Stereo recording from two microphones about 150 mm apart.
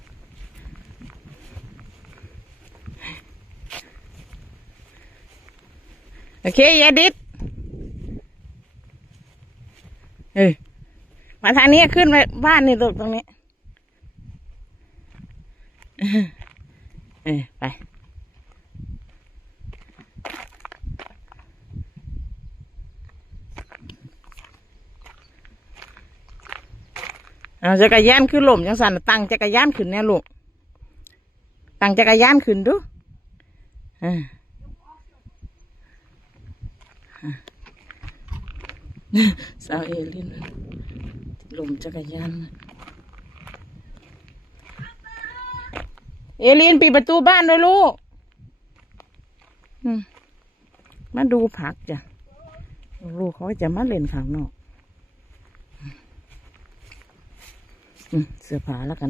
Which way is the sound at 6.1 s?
10° left (ahead or behind).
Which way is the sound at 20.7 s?
10° right (ahead or behind).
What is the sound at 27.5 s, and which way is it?
Speech, 10° left (ahead or behind).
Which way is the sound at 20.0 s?
10° left (ahead or behind).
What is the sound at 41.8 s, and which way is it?
Speech, 25° left (ahead or behind).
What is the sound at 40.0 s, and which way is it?
Speech, 25° left (ahead or behind).